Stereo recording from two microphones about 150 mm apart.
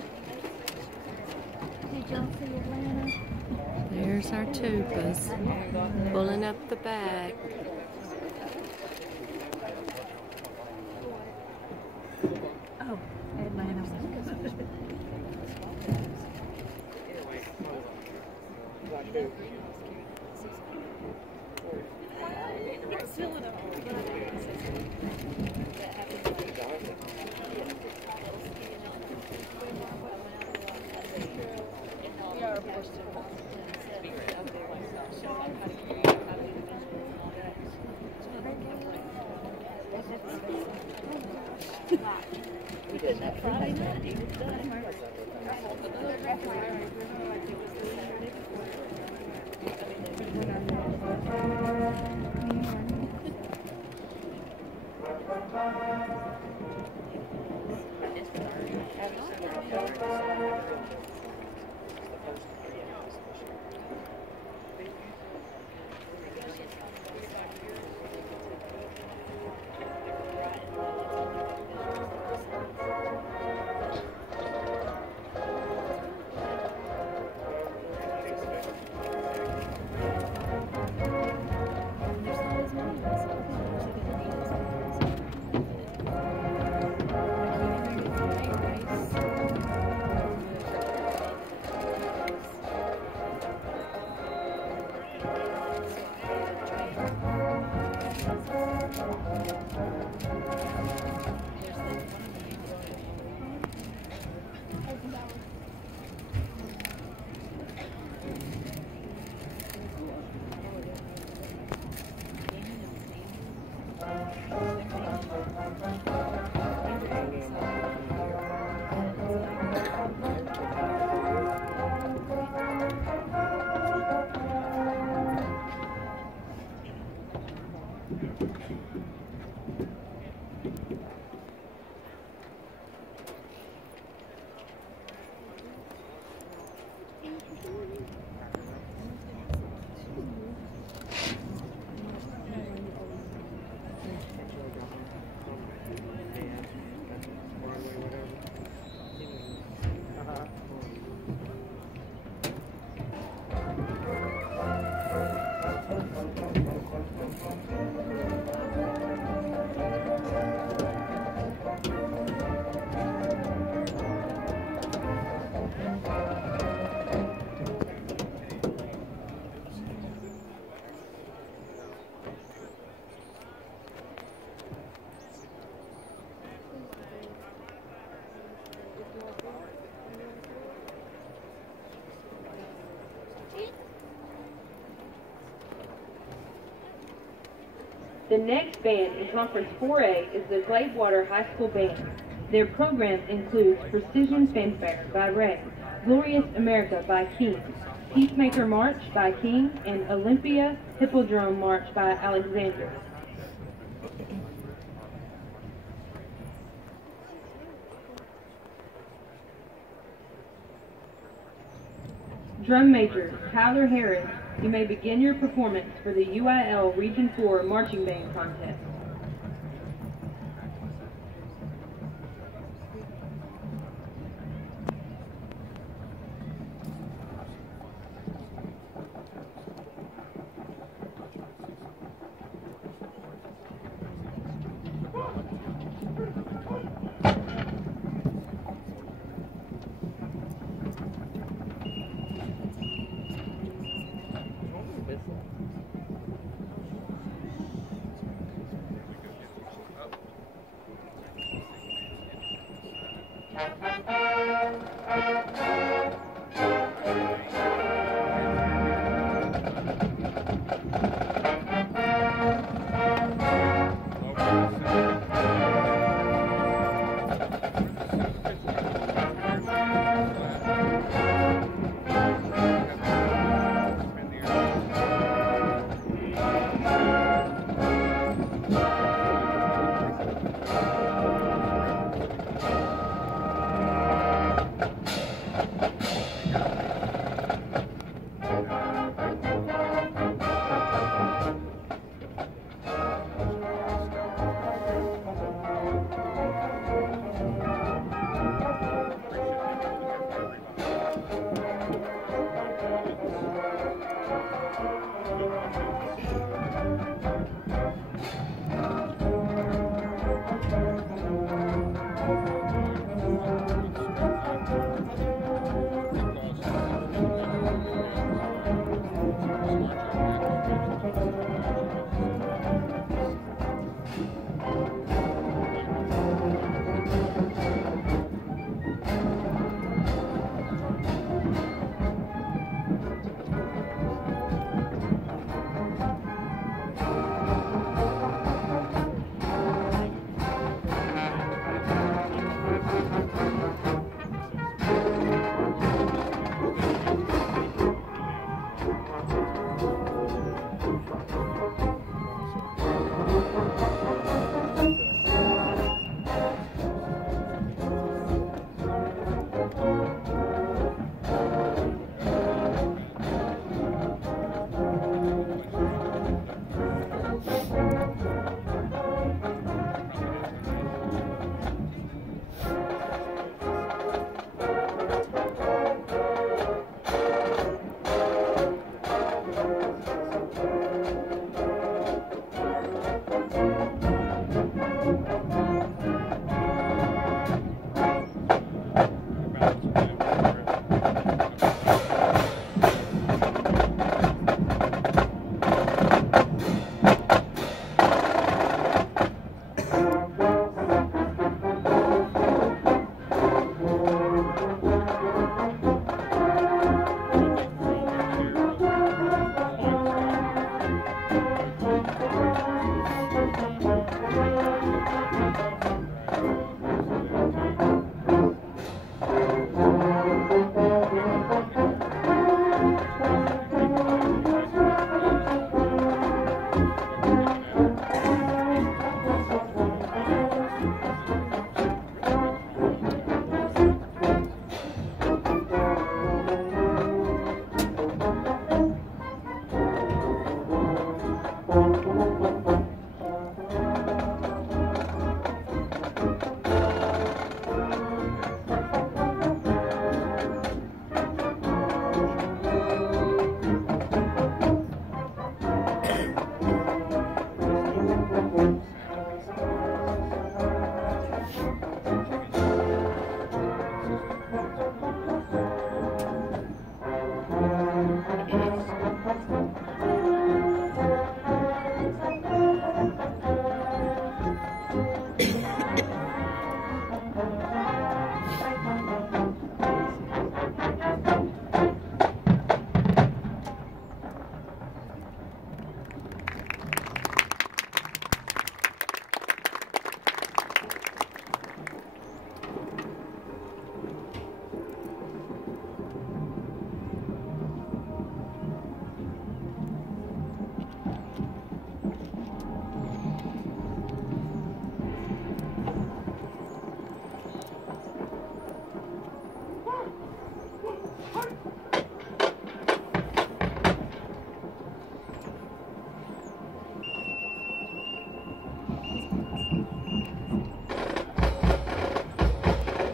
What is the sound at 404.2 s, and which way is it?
Brass instrument, 5° right (ahead or behind).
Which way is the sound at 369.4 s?
15° right (ahead or behind).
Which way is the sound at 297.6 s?
Centre (ahead or behind).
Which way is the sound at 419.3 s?
Centre (ahead or behind).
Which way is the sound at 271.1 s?
Centre (ahead or behind).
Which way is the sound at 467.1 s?
Centre (ahead or behind).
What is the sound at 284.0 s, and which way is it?
Music, centre (ahead or behind).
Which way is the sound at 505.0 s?
20° left (ahead or behind).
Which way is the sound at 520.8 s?
Centre (ahead or behind).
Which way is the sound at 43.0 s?
70° right (ahead or behind).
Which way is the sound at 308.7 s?
Centre (ahead or behind).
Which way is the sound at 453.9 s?
10° left (ahead or behind).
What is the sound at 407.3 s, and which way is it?
Music, 10° right (ahead or behind).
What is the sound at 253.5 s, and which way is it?
Music, centre (ahead or behind).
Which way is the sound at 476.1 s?
Centre (ahead or behind).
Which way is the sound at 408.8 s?
10° right (ahead or behind).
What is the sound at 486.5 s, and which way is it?
Music, 10° left (ahead or behind).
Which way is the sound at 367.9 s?
15° right (ahead or behind).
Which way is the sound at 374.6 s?
5° right (ahead or behind).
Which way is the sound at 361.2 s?
5° right (ahead or behind).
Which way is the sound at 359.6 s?
15° right (ahead or behind).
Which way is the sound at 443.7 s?
Centre (ahead or behind).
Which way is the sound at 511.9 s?
Centre (ahead or behind).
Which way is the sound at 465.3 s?
Centre (ahead or behind).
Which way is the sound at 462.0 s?
Centre (ahead or behind).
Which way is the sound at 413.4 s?
5° right (ahead or behind).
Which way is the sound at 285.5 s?
Centre (ahead or behind).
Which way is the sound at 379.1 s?
Centre (ahead or behind).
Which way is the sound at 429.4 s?
5° right (ahead or behind).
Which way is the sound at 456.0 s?
60° left (ahead or behind).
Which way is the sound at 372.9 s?
10° right (ahead or behind).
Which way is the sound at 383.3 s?
5° left (ahead or behind).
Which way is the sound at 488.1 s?
65° left (ahead or behind).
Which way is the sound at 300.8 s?
Centre (ahead or behind).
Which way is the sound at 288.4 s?
Centre (ahead or behind).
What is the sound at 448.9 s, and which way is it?
Music, 5° right (ahead or behind).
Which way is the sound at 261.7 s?
Centre (ahead or behind).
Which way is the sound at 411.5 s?
5° right (ahead or behind).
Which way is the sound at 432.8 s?
Centre (ahead or behind).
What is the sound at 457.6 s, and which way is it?
Brass instrument, 5° left (ahead or behind).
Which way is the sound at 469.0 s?
Centre (ahead or behind).